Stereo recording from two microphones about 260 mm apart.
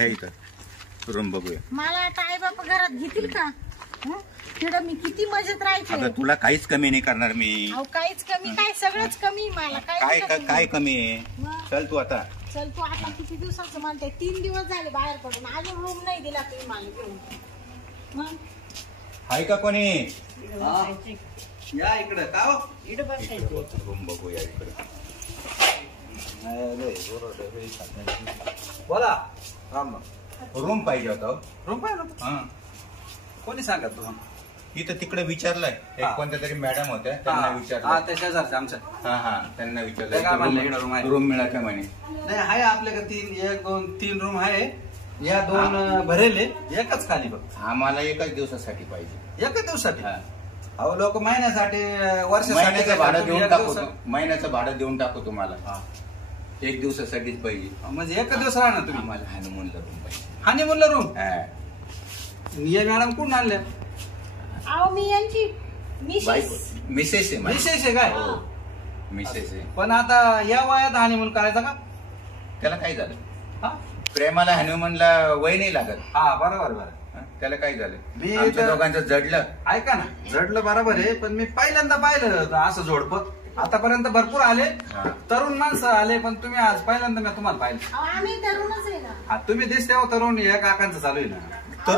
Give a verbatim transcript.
Room बघूया. मला आता आई बाप घरात घेतील का? तिकडं मी किती मजेत राहायचे. तुला काहीच कमी नाही करणार मी. काहीच कमी काय, सगळंच कमी मला. काय काय कमी आहे? चल तू आता, चल तू आता. किती दिवसाचं म्हणते? तीन दिवस झाले बाहेर पडून, अजून रूम नाही दिला तुम्ही मला घेऊन. मग हाय का कोणी? या इकडं. का इकडं बसायचं? रूम बघूया इकडं. बोला. रूम पाहिजे होता. रूम पाहिजे होता? हा. कोणी सांगत तुला? इथं तिकडे विचारलंय. एक कोणत्या तरी मॅडम होत्या, त्यांना विचारलं. ते शेजारच्या आमच्या. हा हा त्यांना विचारलं रूम मिळाला म्हणे. नाही आहे आपल्याकडे तीन, एक दोन तीन रूम आहे. या दोन भरेले, एकच खाली बघ. आम्हाला एकाच दिवसासाठी पाहिजे. एकाच दिवसासाठी? अहो लोक महिन्यासाठी, वर्षासाठी भाडं देऊन टाकू. महिन्याचं भाडं देऊन टाकू तुम्हाला. एक दिवसासाठीच पाहिजे. म्हणजे एका दिवस राहणार तुम्ही? आम्हाला हनीमूनला रूम पाहिजे. हनीमूनला रूम? ये मॅडम कुठून आणल्या? अहो मी यांची मिसेस. मिसेस आहे? मिसेस आहे काय? मिसेस आहे. पण आता या वयात हनीमून करायचा का? त्याला काय झालं? प्रेमाला हनीमूनला वय नाही लागत. हा बरोबर बरं. त्याला काय झालं? मी आमच्या दोघांचं जडलं. ऐका ना, जडलं बरोबर आहे, पण मी पहिल्यांदा पाहिलं असं जोडपं. आतापर्यंत भरपूर आले, तरुण माणसं आले, पण तुम्ही आज पहिल्यांदा मी तुम्हाला पाहिलं. आम्ही तरुणच आहे ना. तुम्ही दिसते हो तरुण. या काकांचं चालू आहे ना.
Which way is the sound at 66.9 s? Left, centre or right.
Centre.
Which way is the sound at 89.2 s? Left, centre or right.
Centre.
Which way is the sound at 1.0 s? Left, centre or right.
Centre.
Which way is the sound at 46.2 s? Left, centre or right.
Centre.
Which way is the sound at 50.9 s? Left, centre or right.
Centre.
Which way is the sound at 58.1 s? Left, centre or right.
Centre.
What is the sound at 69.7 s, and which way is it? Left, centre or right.
A man's voice, centre.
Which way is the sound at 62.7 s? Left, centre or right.
Centre.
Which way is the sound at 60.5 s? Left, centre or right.
Centre.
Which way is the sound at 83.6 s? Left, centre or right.
Centre.